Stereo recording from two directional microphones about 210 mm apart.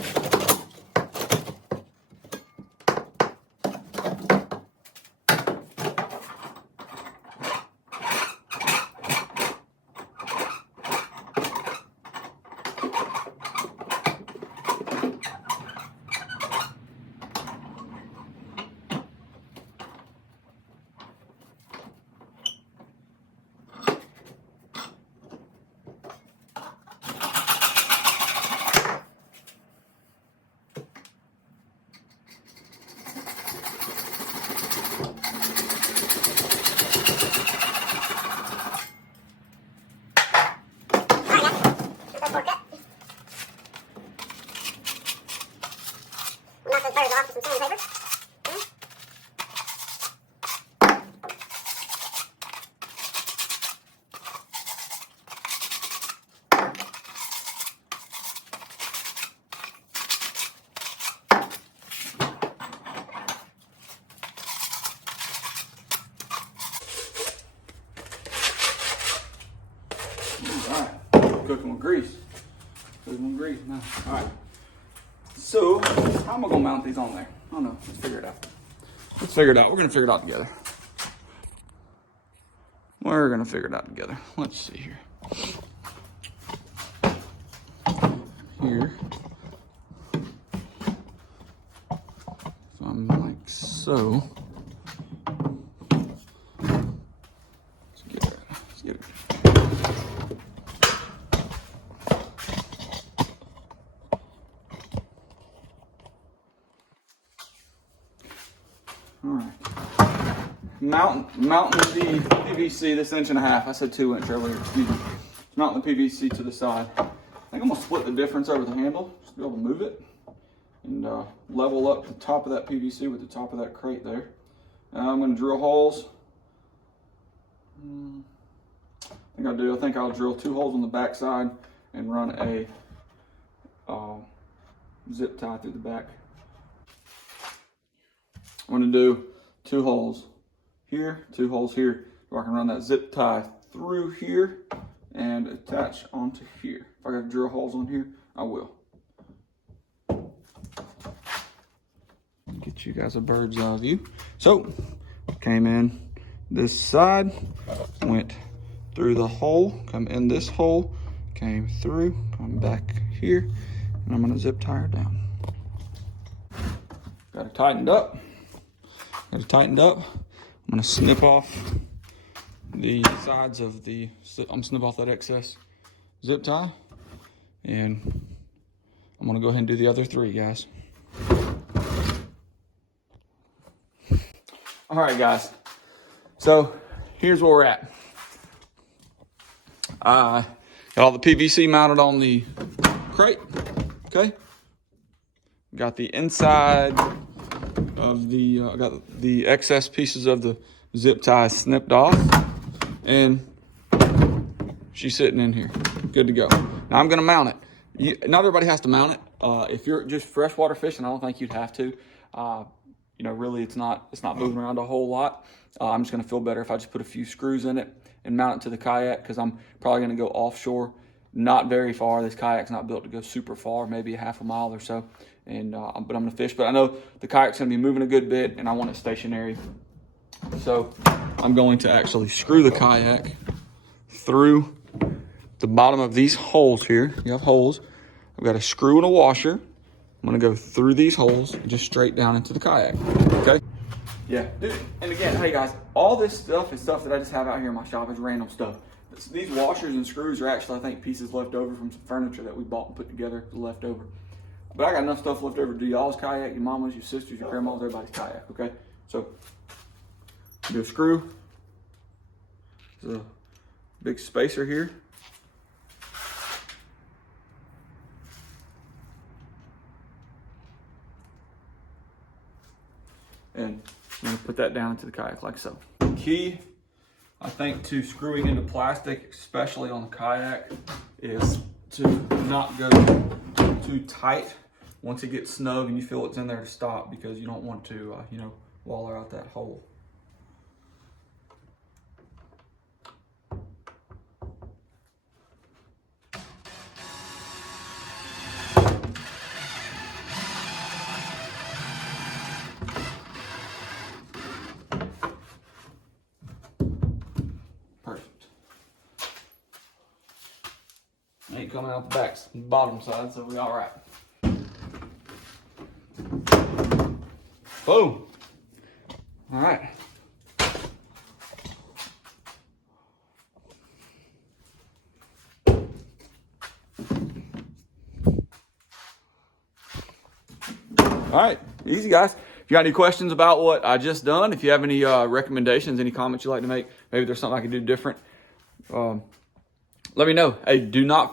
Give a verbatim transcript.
Cooking with grease. Cooking with grease now. Alright. So, how am I going to mount these on there? I don't know. Let's figure it out. Let's figure it out. We're going to figure it out together. We're going to figure it out together. Let's see here. Here. So I'm like so. Let's get it. Let's get it. Mounting, mounting the P V C this inch and a half. I said two inch earlier, excuse me. Mounting the P V C to the side. I think I'm gonna split the difference over the handle, just to be able to move it and uh, level up the top of that P V C with the top of that crate there. Uh, I'm gonna drill holes. Hmm. I think I'll do. I think I'll drill two holes on the back side and run a uh, zip tie through the back. I'm gonna do two holes here, two holes here, so I can run that zip tie through here and attach onto here. If I got to drill holes on here, I will. Get you guys a bird's eye view. So, came in this side, went through the hole, come in this hole, came through, come back here, and I'm gonna zip tie her down. Got it tightened up. Got it tightened up. I'm gonna snip off the sides of the, I'm gonna snip off that excess zip tie, and I'm gonna go ahead and do the other three, guys. All right, guys. So here's where we're at. Uh, got all the P V C mounted on the crate. Okay. Got the inside of the, uh, got the excess pieces of the zip tie snipped off. And she's sitting in here. Good to go. Now I'm going to mount it. You, not everybody has to mount it. Uh, if you're just freshwater fishing, I don't think you'd have to. Uh, you know, really, it's not it's not moving around a whole lot. Uh, I'm just going to feel better if I just put a few screws in it and mount it to the kayak, because I'm probably going to go offshore, not very far. This kayak's not built to go super far, maybe a half a mile or so. And uh, but I'm going to fish. But I know the kayak's going to be moving a good bit, and I want it stationary. So I'm going to actually screw the kayak through the bottom of these holes here. You have holes. I've got a screw and a washer. I'm gonna go through these holes and just straight down into the kayak, okay? Yeah, dude, and again, hey guys, all this stuff is stuff that I just have out here in my shop. It's random stuff. These washers and screws are actually, I think, pieces left over from some furniture that we bought and put together, left over. But I got enough stuff left over to do y'all's kayak, your mama's, your sister's, your grandma's, everybody's kayak, okay? So, do a screw. There's a big spacer here. And I'm going to put that down into the kayak like so. Key, I think, to screwing into plastic, especially on the kayak, is to not go too tight. Once it gets snug and you feel it's in there, to stop, because you don't want to, uh, you know, waller out that hole. Ain't coming out the back, bottom side, so we all right. Boom. All right. All right, easy guys. If you got any questions about what I just done, if you have any uh, recommendations, any comments you'd like to make, maybe there's something I can do different, um, let me know. Hey, do not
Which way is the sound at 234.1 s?
10° right (ahead or behind).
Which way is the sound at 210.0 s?
15° right (ahead or behind).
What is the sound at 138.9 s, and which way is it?
Speech, 20° left (ahead or behind).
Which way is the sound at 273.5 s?
15° left (ahead or behind).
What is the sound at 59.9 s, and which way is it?
Scissors, centre (ahead or behind).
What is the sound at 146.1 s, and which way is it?
Speech, 15° left (ahead or behind).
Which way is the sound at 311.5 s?
25° left (ahead or behind).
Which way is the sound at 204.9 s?
Centre (ahead or behind).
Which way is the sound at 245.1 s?
10° left (ahead or behind).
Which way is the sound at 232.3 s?
10° right (ahead or behind).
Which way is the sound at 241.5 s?
30° right (ahead or behind).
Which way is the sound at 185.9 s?
15° left (ahead or behind).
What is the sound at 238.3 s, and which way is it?
Speech, centre (ahead or behind).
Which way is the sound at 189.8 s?
15° right (ahead or behind).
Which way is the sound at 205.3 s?
20° right (ahead or behind).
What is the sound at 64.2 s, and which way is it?
Scissors, centre (ahead or behind).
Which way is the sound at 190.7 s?
Centre (ahead or behind).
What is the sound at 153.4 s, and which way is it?
A man's voice, 25° left (ahead or behind).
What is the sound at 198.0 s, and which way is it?
A man's voice, 25° right (ahead or behind).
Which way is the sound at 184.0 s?
45° left (ahead or behind).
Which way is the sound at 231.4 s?
30° right (ahead or behind).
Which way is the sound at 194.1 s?
20° right (ahead or behind).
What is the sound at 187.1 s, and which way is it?
A man's voice, 35° left (ahead or behind).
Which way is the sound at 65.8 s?
Centre (ahead or behind).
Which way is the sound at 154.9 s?
15° left (ahead or behind).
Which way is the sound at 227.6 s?
Centre (ahead or behind).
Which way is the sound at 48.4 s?
Centre (ahead or behind).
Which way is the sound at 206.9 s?
10° right (ahead or behind).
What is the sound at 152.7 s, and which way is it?
Speech, 40° left (ahead or behind).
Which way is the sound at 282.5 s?
20° right (ahead or behind).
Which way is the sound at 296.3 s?
Centre (ahead or behind).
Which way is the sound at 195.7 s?
5° left (ahead or behind).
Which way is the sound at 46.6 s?
Centre (ahead or behind).